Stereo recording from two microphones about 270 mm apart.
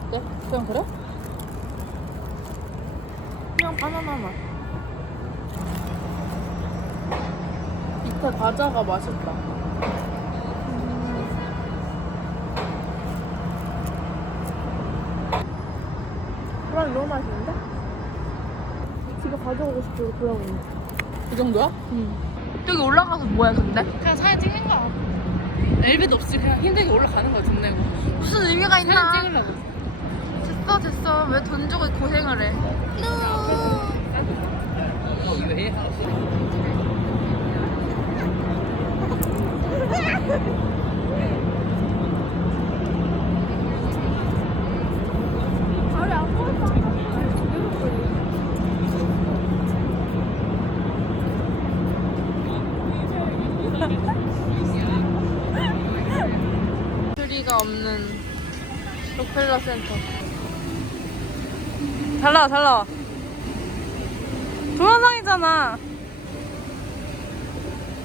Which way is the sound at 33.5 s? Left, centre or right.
Centre.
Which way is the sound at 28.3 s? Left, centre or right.
Centre.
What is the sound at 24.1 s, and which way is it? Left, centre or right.
Speech, left.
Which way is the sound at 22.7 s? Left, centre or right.
Centre.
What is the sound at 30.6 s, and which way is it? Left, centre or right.
Speech, centre.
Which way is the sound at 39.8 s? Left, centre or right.
Centre.